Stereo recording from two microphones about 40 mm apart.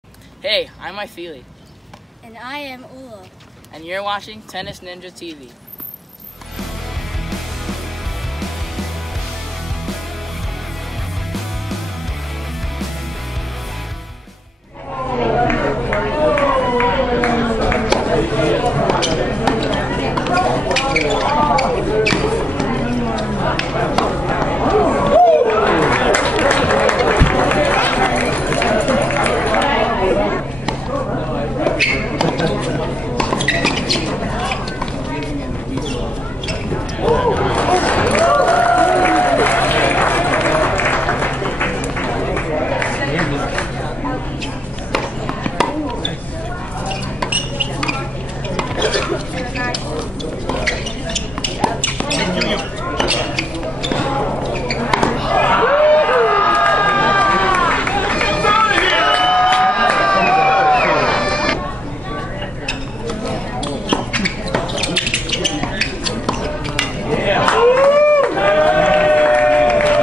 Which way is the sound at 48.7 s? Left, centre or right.
Left.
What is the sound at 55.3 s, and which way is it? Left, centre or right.
Run, left.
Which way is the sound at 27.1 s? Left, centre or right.
Left.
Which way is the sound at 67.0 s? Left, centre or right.
Left.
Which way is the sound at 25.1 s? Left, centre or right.
Left.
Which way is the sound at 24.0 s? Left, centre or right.
Left.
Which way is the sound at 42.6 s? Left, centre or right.
Left.